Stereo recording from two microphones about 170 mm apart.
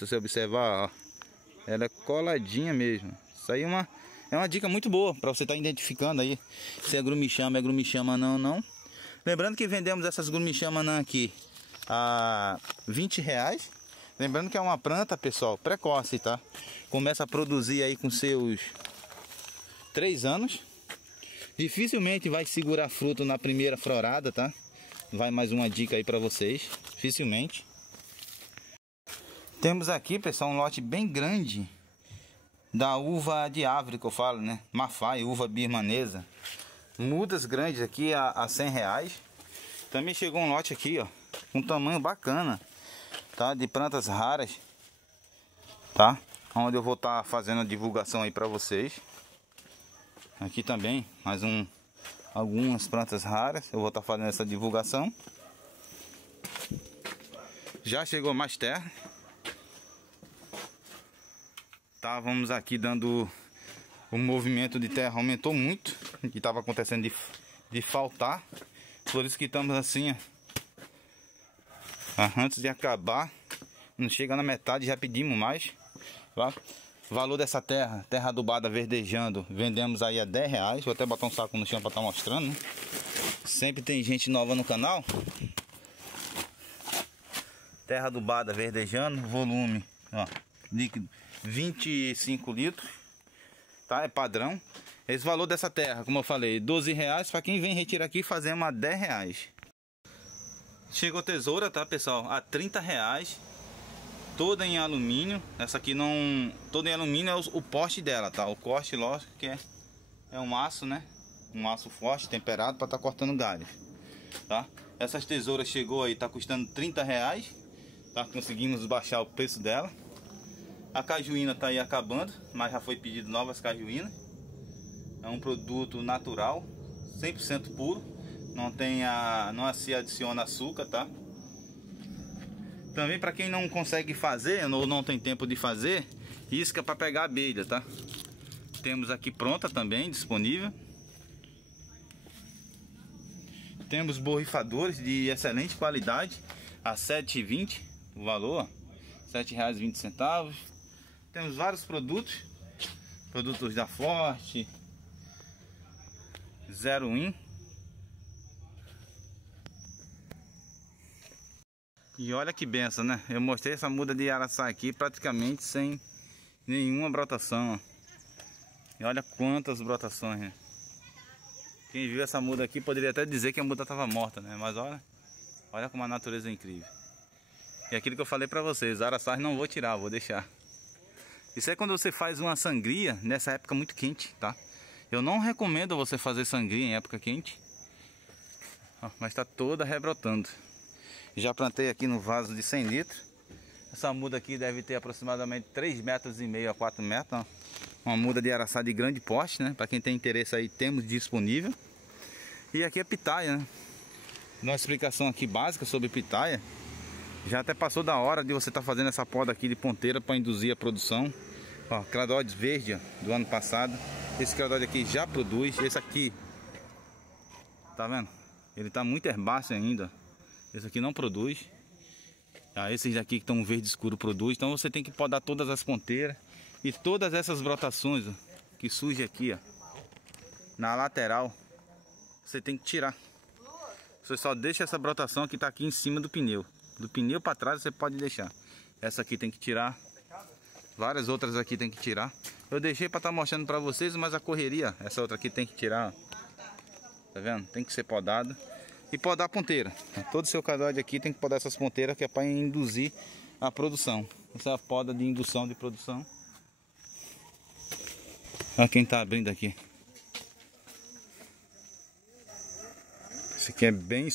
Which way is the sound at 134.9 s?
25° left (ahead or behind).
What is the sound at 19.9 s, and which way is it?
Speech, 30° left (ahead or behind).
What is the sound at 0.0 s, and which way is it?
Speech, 5° left (ahead or behind).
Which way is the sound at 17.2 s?
15° left (ahead or behind).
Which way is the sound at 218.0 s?
15° left (ahead or behind).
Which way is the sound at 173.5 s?
10° left (ahead or behind).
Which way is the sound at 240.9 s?
20° left (ahead or behind).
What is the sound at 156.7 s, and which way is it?
Speech, 15° left (ahead or behind).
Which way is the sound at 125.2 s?
5° left (ahead or behind).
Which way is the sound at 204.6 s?
35° left (ahead or behind).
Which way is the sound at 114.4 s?
5° left (ahead or behind).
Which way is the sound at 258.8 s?
50° left (ahead or behind).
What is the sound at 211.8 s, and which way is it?
Speech, 10° left (ahead or behind).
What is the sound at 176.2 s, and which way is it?
Speech, centre (ahead or behind).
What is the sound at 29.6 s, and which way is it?
Speech, 15° left (ahead or behind).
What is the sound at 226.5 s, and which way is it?
Speech, 45° left (ahead or behind).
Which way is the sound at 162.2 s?
5° left (ahead or behind).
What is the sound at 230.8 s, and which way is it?
Speech, 15° left (ahead or behind).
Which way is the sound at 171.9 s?
10° right (ahead or behind).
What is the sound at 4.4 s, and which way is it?
Speech, 30° left (ahead or behind).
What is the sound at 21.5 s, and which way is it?
Speech, 65° left (ahead or behind).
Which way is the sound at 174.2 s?
Centre (ahead or behind).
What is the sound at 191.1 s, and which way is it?
Speech, 35° left (ahead or behind).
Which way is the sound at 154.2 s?
30° left (ahead or behind).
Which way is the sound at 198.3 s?
15° left (ahead or behind).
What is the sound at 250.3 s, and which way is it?
Speech, 15° left (ahead or behind).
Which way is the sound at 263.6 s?
15° left (ahead or behind).